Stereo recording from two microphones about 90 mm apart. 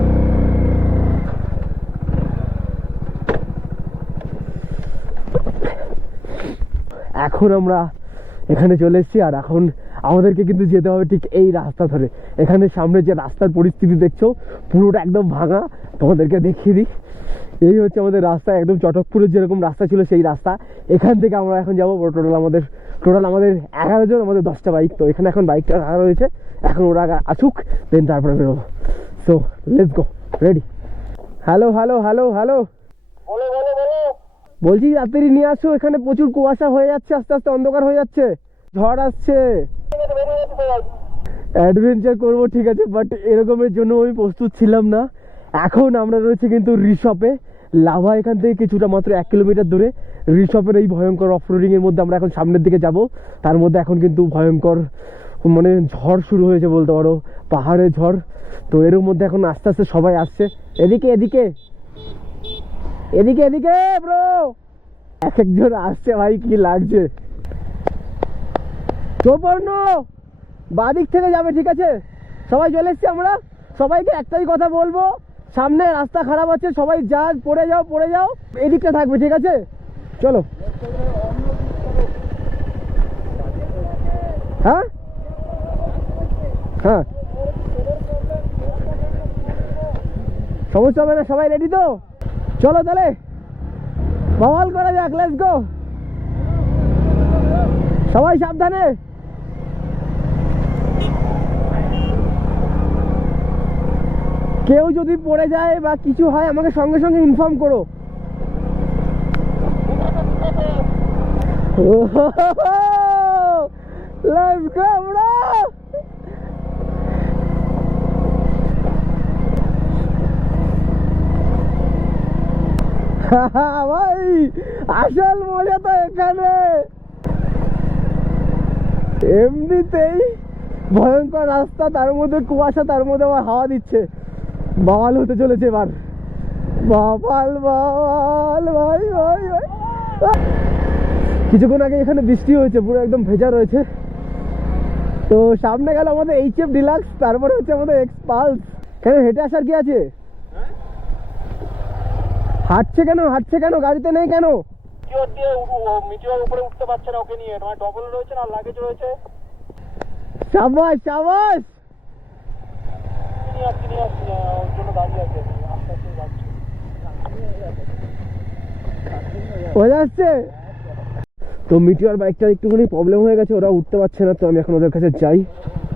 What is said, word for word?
এখন আমরা এখানে চলে এসেছি, আর এখন আমাদেরকে কিন্তু যেতে হবে ঠিক এই রাস্তা ধরে। এখানে সামনে যে রাস্তার পরিস্থিতি দেখছো পুরোটা একদম ভাঙা, তোমাদেরকে দেখিয়ে দিই। এই হচ্ছে আমাদের রাস্তা, একদম চটকপুরের যেরকম রাস্তা ছিল সেই রাস্তা। এখান থেকে আমরা এখন যাবো। টোটাল আমাদের টোটাল আমাদের এগারো জন, আমাদের দশটা বাইক। তো এখানে এখন বাইকটা রাখা রয়েছে, এখন ওরা আসুক, দেন তারপরে বেরোবো। So let's go, ready. Hello hello hello hello বলছি রাত্রি নিয়ে আসো, এখানে প্রচুর কুয়াশা হয়ে যাচ্ছে, আস্তে আস্তে অন্ধকার হয়ে যাচ্ছে, ঝড় আসছে। অ্যাডভেঞ্চার করবো ঠিক আছে, বাট এরকমের জন্য আমি প্রস্তুত ছিলাম না। এখন আমরা রয়েছে কিন্তু রিসপে, লাভা এখান থেকে কিছুটা মাত্র এক কিলোমিটার দূরে। রিসপের এই ভয়ঙ্কর অফরোডিং এর মধ্যে আমরা এখন সামনের দিকে যাব। তার মধ্যে এখন কিন্তু ভয়ঙ্কর মানে ঝড় শুরু হয়েছে বলতে পারো, পাহাড়ের ঝড়। তো এর মধ্যে এখন আস্তে আস্তে সবাই আসছে। এদিকে এদিকে এদিকে এদিকে ব্রো, এক একজন আসছে ভাই, কি লাগছে। সুবর্ণ বাদিক থেকে যাবে, ঠিক আছে? সবাই চলে এসছি আমরা। সবাইকে একটাই কথা বলবো, সামনে রাস্তা খারাপ আছে, সবাই যা পড়ে যাও পড়ে যাও, এদিকটা থাকবে, ঠিক আছে? চলো। হ্যাঁ হ্যাঁ সমস্যা হবে না, সবাই রেডি তো? চলো তাহলে বহাল করা যাক, লেটস গো। সবাই সাবধানে। কেউ যদি পড়ে যায় বা কিছু হয় আমাকে সঙ্গে সঙ্গে ইনফর্ম করো। Let's go bro. ভাই আসল মজা তো এখানে। এমনিতেই ভয়ঙ্কর রাস্তা, তার মধ্যে কুয়াশা, তার মধ্যে আবার হাওয়া দিচ্ছে। বাওয়াল হতে চলেছে এবার, বাবাল বাওয়াল ভাই ভাই ভাই। কিছুক্ষণ আগে এখানে বৃষ্টি হয়েছে, পুরো একদম ভেজা রয়েছে। তো সামনে গেল আমাদের এইচ এফ ডিলাক্স, তারপরে হচ্ছে আমাদের এক্স পালস। কেন হেঁটে আসার কি আছে? হাঁটছে কেন হাঁটছে কেন গাড়িতে নেই কেন? উপরে উঠতে পারছে না ওকে নিয়ে, তোমার ডবল রয়েছে না লাগেজ রয়েছে। শাবাশ শাবাশ। তো মিটিওর বাইকটা একটুখানি প্রবলেম হয়ে গেছে, ওরা উঠতে পারছে না। তো আমি এখন ওদের কাছে যাই।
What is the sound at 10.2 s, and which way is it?
Speech, 30° right (ahead or behind).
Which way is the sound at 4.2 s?
20° right (ahead or behind).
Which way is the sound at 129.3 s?
25° right (ahead or behind).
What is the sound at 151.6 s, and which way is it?
Vehicle, 15° right (ahead or behind).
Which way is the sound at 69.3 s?
35° right (ahead or behind).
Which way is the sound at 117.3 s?
10° right (ahead or behind).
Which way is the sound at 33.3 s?
20° right (ahead or behind).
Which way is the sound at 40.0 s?
15° right (ahead or behind).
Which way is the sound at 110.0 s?
15° right (ahead or behind).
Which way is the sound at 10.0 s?
45° right (ahead or behind).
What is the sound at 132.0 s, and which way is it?
Music, 35° right (ahead or behind).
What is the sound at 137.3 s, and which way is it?
Music, 25° right (ahead or behind).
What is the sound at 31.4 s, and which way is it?
Speech, 35° right (ahead or behind).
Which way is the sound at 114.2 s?
25° right (ahead or behind).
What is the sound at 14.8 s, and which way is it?
A man's voice, 40° right (ahead or behind).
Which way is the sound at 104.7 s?
30° right (ahead or behind).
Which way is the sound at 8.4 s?
30° right (ahead or behind).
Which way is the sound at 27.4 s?
25° right (ahead or behind).